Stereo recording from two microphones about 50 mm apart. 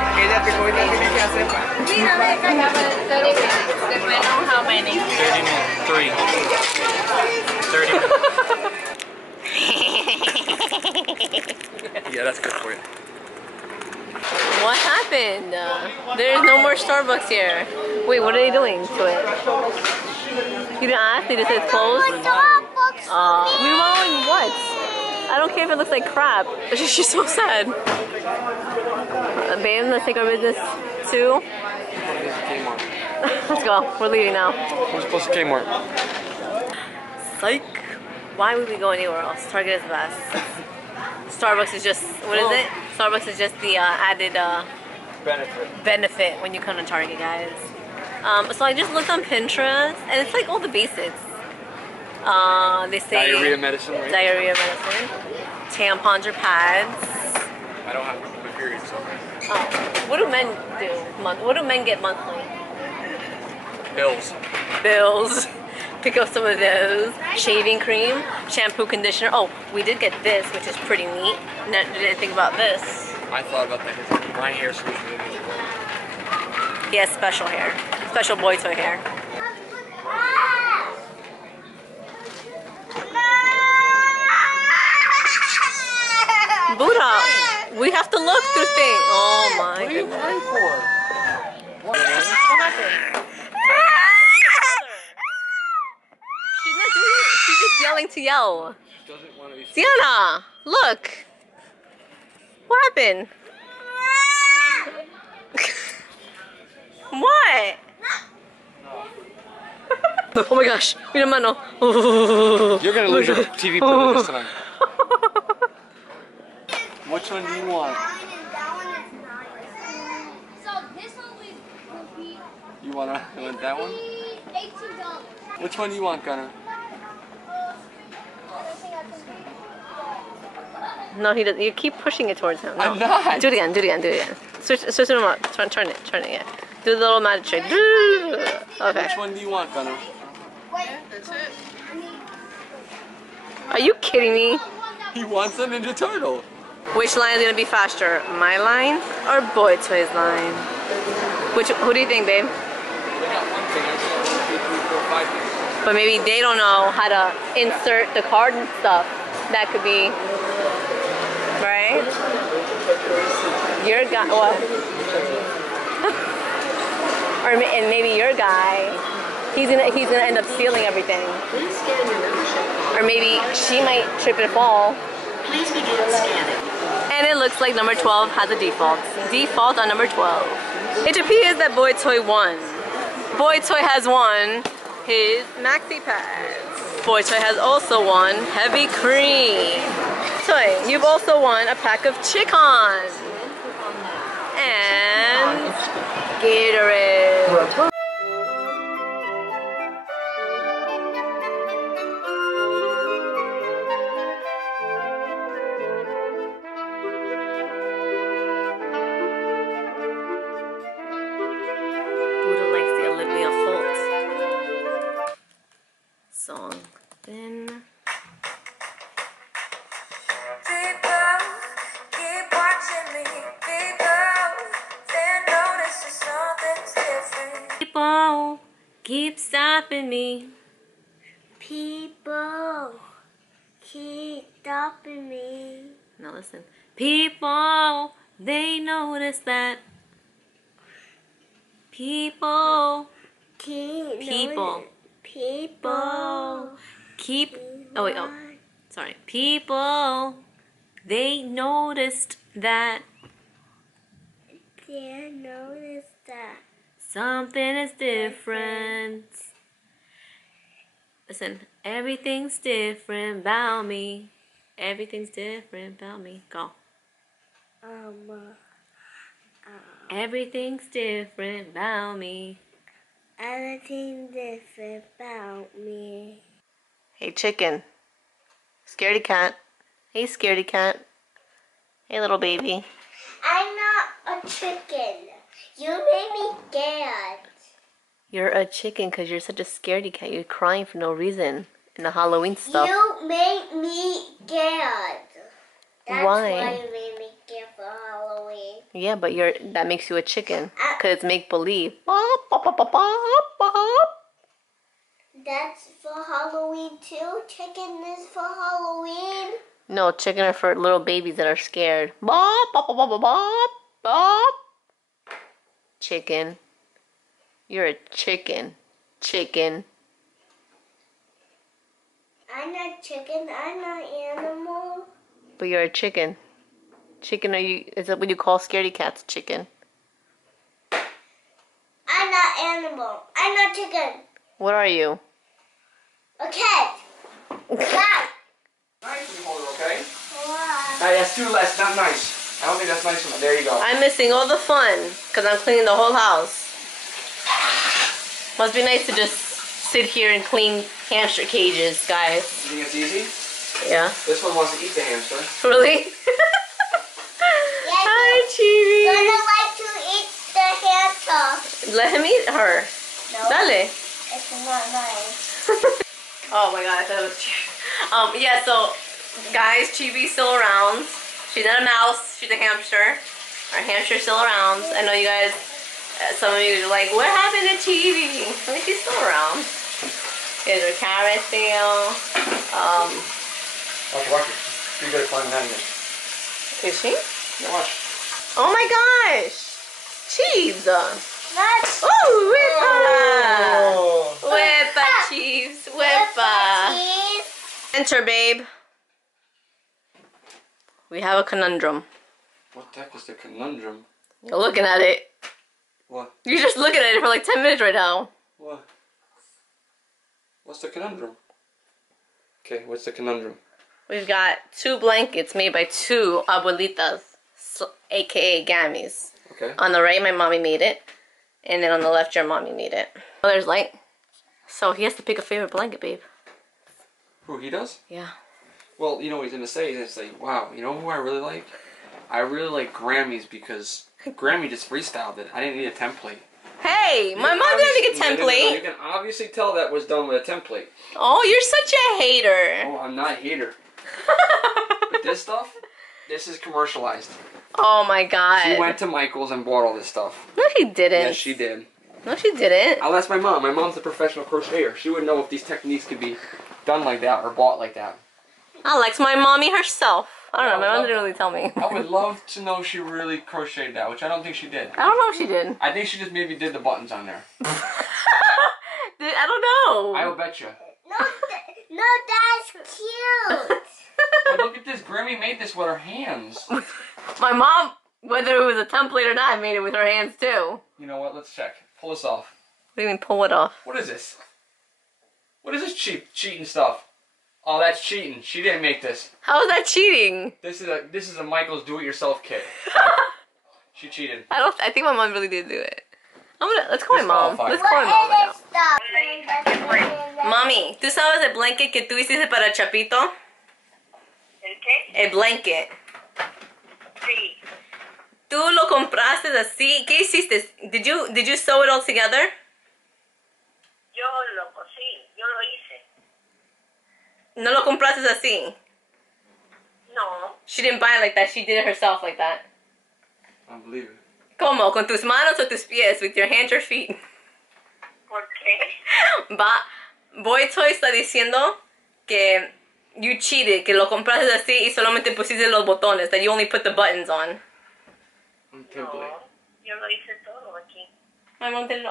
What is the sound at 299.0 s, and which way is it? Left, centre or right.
Speech, left.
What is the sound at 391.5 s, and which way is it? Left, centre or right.
Speech, centre.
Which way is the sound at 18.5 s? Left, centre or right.
Right.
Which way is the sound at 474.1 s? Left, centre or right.
Right.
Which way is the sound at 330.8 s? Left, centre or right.
Centre.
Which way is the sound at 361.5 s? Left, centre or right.
Centre.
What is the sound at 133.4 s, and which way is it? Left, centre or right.
Speech, centre.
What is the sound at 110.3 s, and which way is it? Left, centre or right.
Speech, centre.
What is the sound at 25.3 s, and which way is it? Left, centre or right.
A woman's voice, right.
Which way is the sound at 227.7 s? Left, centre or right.
Centre.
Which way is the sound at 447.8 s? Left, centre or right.
Centre.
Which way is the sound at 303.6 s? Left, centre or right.
Left.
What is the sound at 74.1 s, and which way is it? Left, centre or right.
Speech, centre.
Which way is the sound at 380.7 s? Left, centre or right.
Centre.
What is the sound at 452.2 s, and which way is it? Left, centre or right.
Speech, centre.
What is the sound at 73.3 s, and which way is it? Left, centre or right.
Speech, left.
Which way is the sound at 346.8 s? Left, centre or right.
Centre.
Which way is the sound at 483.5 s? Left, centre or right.
Centre.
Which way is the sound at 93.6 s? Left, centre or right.
Centre.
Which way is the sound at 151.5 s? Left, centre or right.
Centre.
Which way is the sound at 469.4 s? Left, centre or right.
Centre.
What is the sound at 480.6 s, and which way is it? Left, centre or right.
Speech, centre.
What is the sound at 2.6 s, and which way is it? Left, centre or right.
Speech, centre.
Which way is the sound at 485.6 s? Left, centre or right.
Centre.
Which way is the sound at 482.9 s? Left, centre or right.
Right.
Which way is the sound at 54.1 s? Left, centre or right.
Centre.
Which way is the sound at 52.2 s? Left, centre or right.
Centre.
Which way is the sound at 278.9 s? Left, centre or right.
Centre.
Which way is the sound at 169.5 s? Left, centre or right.
Right.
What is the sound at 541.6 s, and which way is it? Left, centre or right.
A woman's voice, centre.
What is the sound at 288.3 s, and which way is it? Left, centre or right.
Speech, left.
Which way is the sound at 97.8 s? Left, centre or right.
Centre.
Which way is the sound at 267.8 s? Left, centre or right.
Centre.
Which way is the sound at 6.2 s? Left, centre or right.
Centre.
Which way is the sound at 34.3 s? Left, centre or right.
Centre.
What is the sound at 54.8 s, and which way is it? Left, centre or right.
Speech, left.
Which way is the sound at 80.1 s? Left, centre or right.
Centre.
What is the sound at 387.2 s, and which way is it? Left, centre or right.
Speech, centre.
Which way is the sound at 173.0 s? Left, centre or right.
Centre.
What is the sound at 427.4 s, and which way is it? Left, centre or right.
Speech, centre.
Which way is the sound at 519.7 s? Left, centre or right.
Centre.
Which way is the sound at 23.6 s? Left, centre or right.
Centre.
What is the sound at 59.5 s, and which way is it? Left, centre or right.
Speech, centre.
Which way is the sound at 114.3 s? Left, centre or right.
Centre.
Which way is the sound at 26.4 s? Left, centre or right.
Centre.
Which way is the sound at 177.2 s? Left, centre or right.
Centre.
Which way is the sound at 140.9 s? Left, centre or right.
Centre.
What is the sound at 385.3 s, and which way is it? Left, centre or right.
Speech, centre.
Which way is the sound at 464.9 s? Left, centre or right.
Right.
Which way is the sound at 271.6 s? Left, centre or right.
Centre.